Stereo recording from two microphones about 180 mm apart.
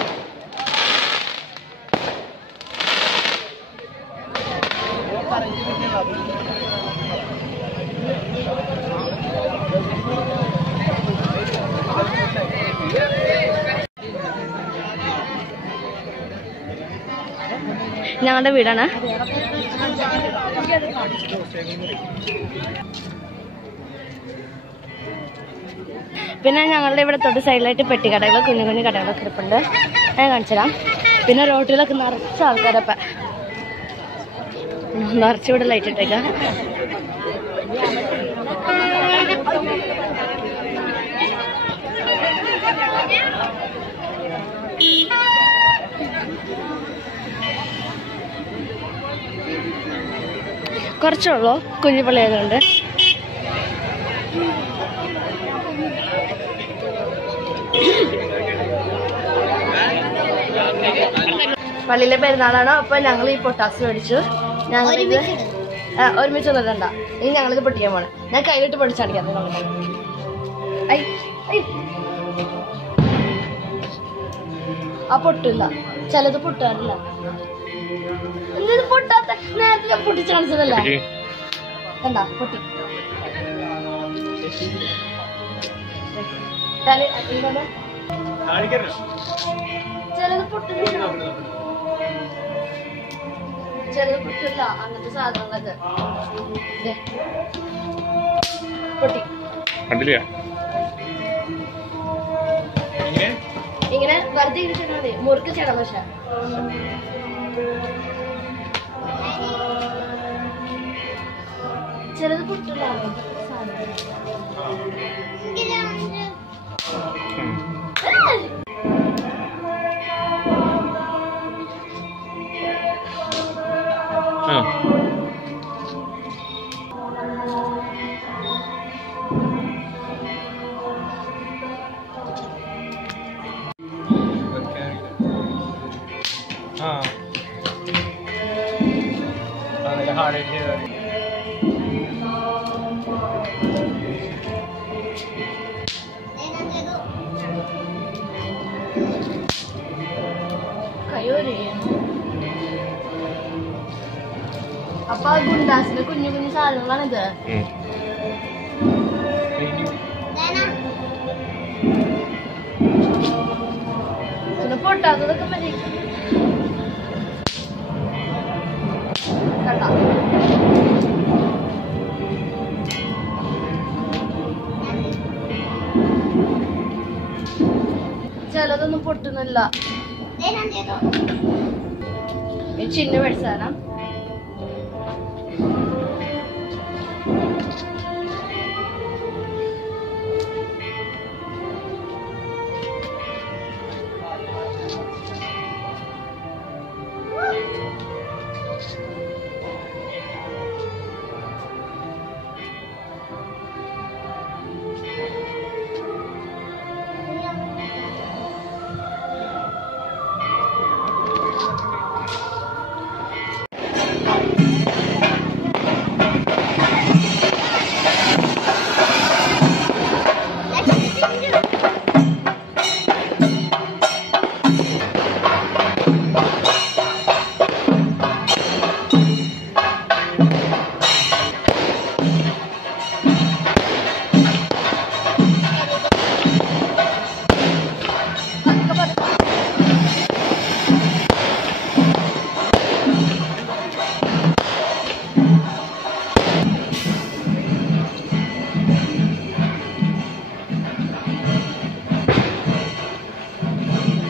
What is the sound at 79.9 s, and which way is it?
A woman's voice, 35° right (ahead or behind).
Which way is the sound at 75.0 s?
25° right (ahead or behind).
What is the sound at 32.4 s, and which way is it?
Speech, 15° right (ahead or behind).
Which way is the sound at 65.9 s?
5° left (ahead or behind).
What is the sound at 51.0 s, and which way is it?
Speech, centre (ahead or behind).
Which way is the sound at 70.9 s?
55° right (ahead or behind).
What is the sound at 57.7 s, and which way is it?
Music, 70° right (ahead or behind).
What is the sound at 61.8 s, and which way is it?
A woman's voice, 10° right (ahead or behind).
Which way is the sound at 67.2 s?
20° left (ahead or behind).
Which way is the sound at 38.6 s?
5° left (ahead or behind).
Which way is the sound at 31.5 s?
30° right (ahead or behind).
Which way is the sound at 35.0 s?
5° right (ahead or behind).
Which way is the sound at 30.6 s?
70° right (ahead or behind).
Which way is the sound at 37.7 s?
30° right (ahead or behind).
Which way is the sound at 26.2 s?
10° right (ahead or behind).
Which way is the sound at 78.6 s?
20° right (ahead or behind).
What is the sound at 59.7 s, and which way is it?
Chatter, 65° right (ahead or behind).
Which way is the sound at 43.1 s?
65° right (ahead or behind).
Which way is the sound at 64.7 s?
10° left (ahead or behind).